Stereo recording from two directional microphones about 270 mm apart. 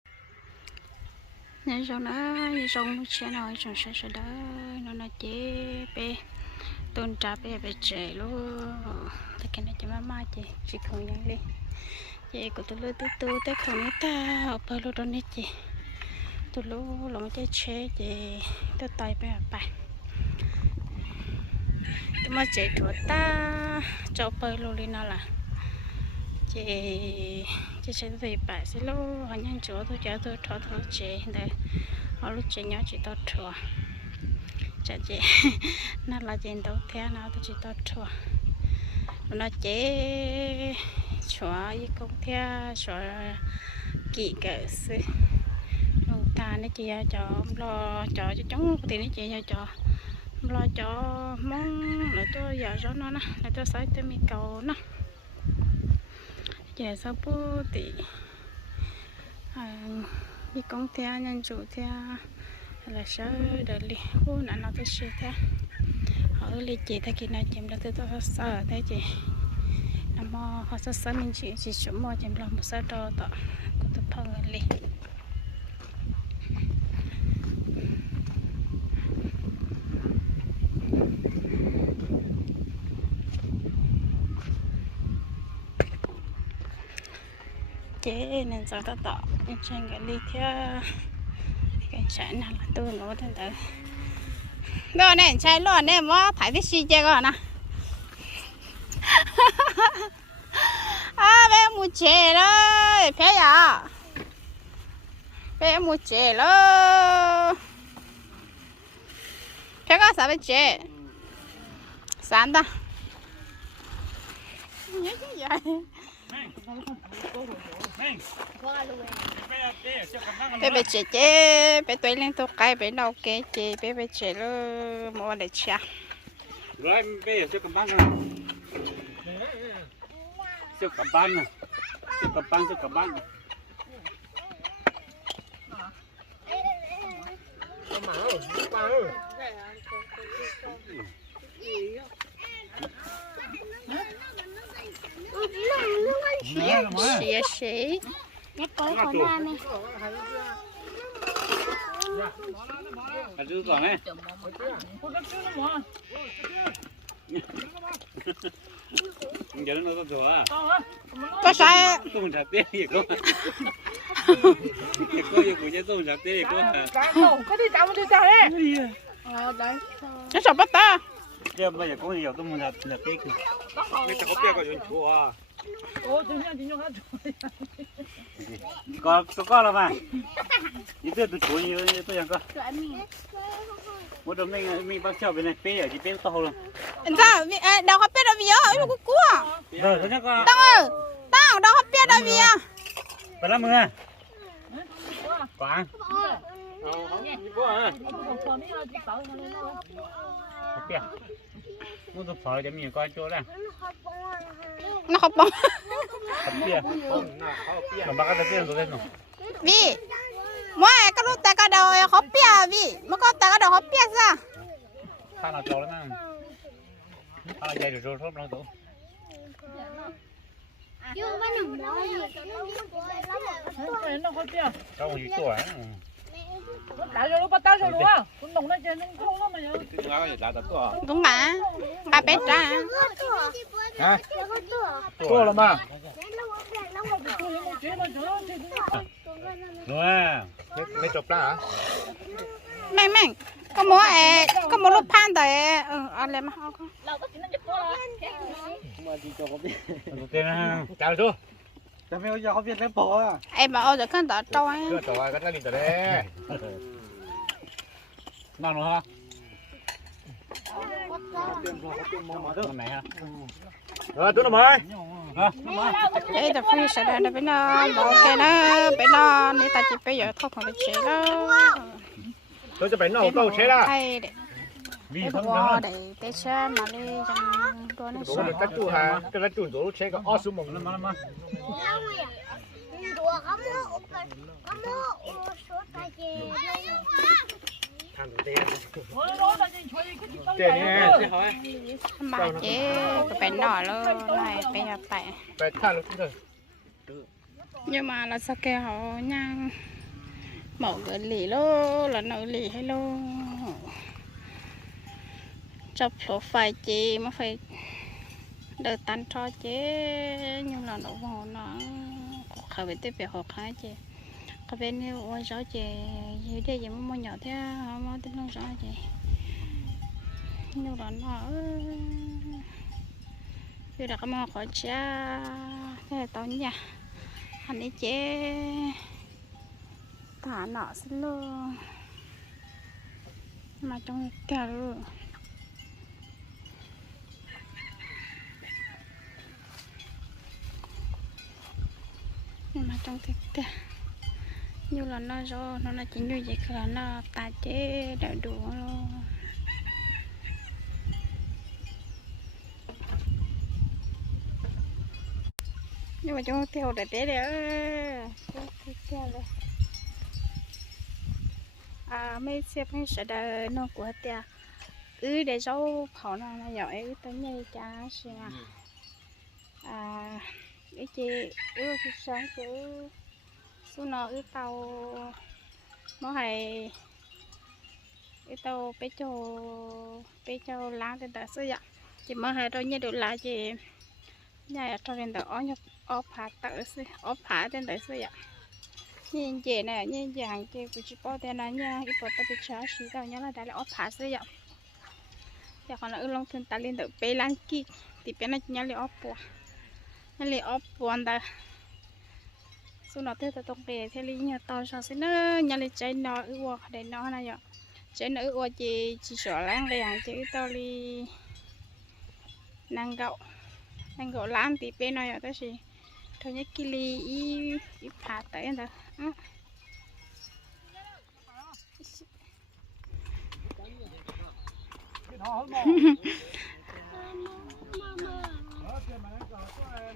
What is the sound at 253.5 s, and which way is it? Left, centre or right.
Speech, centre.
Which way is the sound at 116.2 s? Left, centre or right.
Right.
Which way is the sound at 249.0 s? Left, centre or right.
Right.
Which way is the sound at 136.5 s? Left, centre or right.
Right.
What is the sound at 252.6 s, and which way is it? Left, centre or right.
Speech, right.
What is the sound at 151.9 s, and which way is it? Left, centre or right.
Cat, centre.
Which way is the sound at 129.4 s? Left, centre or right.
Right.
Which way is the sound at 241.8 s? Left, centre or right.
Right.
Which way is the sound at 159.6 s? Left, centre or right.
Right.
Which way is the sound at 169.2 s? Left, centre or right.
Left.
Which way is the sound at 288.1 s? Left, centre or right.
Right.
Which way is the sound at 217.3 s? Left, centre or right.
Right.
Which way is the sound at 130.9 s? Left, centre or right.
Right.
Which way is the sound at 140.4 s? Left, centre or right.
Right.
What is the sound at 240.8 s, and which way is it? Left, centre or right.
Speech, centre.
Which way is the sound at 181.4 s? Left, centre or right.
Right.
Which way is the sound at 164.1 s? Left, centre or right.
Centre.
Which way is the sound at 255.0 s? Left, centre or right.
Right.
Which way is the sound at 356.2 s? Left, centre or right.
Centre.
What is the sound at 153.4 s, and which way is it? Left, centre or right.
Speech, right.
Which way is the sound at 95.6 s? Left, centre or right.
Centre.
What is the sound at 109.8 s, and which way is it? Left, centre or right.
Speech, centre.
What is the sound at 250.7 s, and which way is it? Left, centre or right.
Speech, right.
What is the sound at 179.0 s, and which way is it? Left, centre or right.
Speech, centre.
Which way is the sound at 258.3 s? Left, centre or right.
Right.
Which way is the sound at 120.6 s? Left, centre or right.
Centre.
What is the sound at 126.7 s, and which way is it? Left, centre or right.
Speech, right.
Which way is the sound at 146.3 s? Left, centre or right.
Right.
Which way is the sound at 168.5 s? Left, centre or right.
Right.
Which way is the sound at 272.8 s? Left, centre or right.
Centre.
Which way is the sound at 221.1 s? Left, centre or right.
Right.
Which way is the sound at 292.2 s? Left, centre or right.
Centre.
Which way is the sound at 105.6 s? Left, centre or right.
Centre.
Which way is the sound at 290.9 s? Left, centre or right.
Right.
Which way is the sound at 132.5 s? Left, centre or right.
Right.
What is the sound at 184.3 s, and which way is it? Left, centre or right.
Speech, centre.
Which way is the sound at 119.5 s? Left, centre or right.
Right.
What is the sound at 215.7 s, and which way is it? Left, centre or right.
Speech, right.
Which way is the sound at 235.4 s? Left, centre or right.
Centre.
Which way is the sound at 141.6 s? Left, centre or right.
Right.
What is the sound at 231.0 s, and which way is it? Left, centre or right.
Speech, centre.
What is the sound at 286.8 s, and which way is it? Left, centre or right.
Children playing, right.